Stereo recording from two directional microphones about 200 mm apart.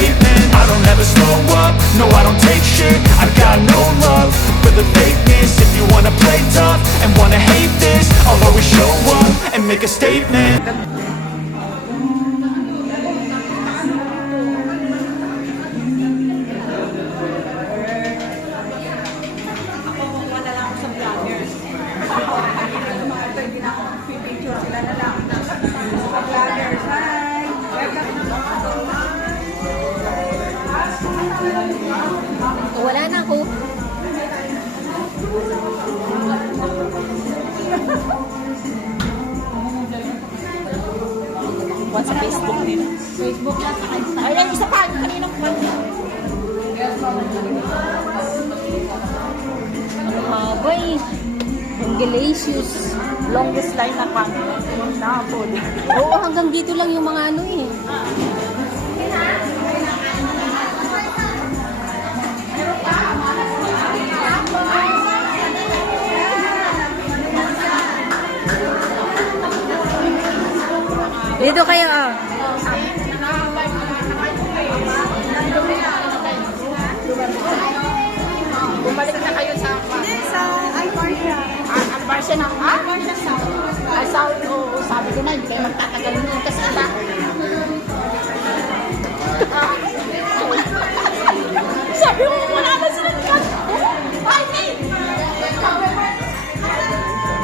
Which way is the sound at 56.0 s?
20° right (ahead or behind).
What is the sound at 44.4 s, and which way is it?
Speech, 25° right (ahead or behind).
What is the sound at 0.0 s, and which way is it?
Music, centre (ahead or behind).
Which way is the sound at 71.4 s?
10° right (ahead or behind).